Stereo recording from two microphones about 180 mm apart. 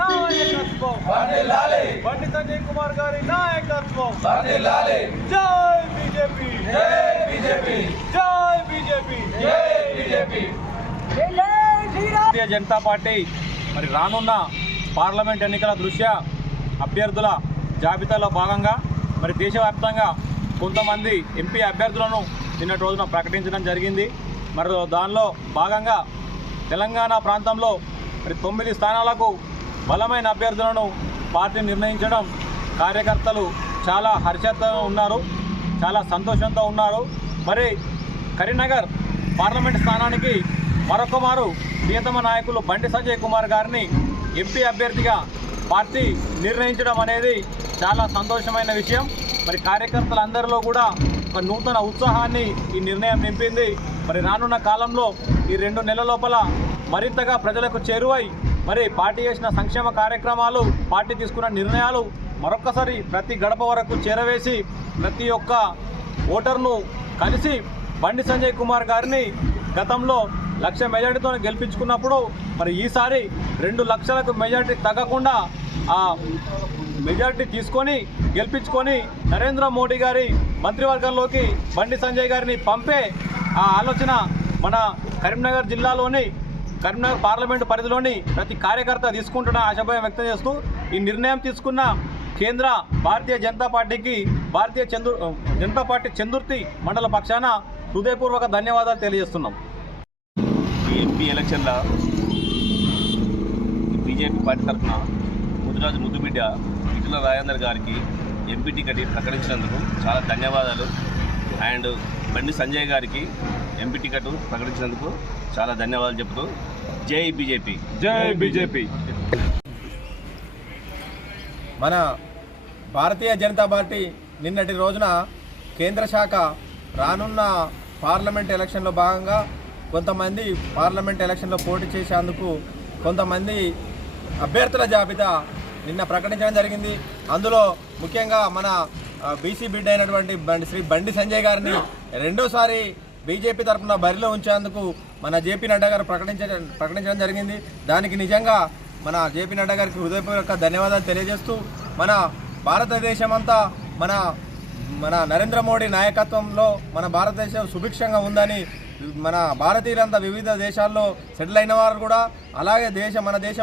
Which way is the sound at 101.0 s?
25° right (ahead or behind).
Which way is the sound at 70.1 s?
30° right (ahead or behind).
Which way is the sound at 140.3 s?
30° right (ahead or behind).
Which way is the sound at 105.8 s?
25° right (ahead or behind).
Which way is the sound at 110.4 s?
25° right (ahead or behind).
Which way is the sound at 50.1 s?
30° right (ahead or behind).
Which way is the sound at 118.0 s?
Centre (ahead or behind).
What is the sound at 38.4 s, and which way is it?
Speech, 30° right (ahead or behind).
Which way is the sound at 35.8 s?
30° right (ahead or behind).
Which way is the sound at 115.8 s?
25° right (ahead or behind).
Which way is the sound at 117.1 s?
25° right (ahead or behind).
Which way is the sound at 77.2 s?
30° right (ahead or behind).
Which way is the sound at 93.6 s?
30° right (ahead or behind).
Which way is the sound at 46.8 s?
30° right (ahead or behind).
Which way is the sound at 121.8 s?
30° right (ahead or behind).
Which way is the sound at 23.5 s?
30° right (ahead or behind).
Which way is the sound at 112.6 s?
30° right (ahead or behind).